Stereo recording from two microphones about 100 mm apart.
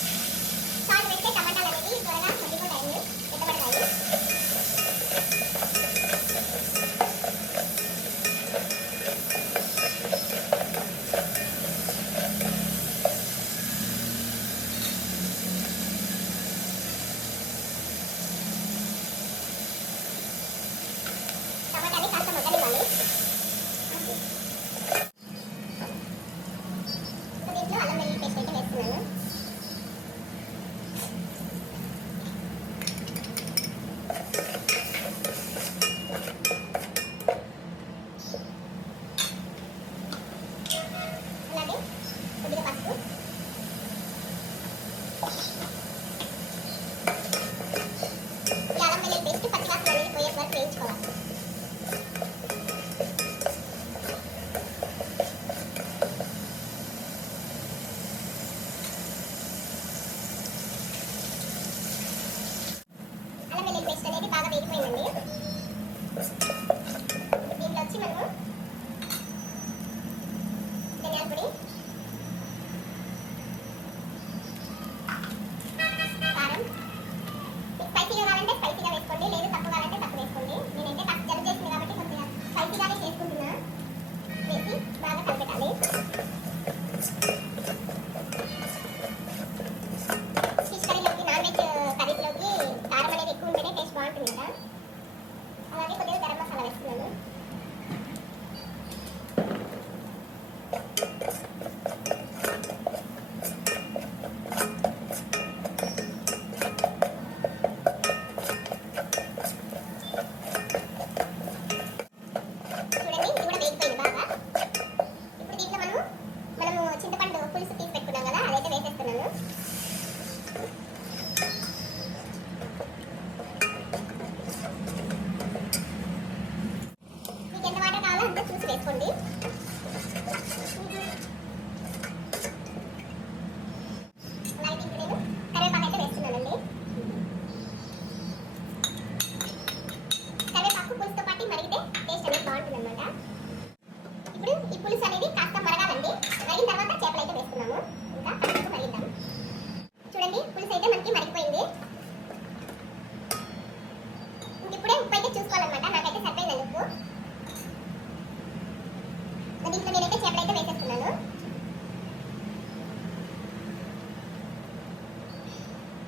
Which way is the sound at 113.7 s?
Centre (ahead or behind).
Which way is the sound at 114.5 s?
Centre (ahead or behind).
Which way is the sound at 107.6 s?
Centre (ahead or behind).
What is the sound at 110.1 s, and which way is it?
Cutlery, centre (ahead or behind).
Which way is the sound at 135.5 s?
70° right (ahead or behind).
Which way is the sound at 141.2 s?
70° right (ahead or behind).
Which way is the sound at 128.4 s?
Centre (ahead or behind).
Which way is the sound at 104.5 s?
5° right (ahead or behind).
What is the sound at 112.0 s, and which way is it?
Dishes, 5° right (ahead or behind).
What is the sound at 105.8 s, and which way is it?
Cutlery, centre (ahead or behind).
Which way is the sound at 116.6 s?
85° right.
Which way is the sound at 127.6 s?
75° right (ahead or behind).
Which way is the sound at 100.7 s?
5° right (ahead or behind).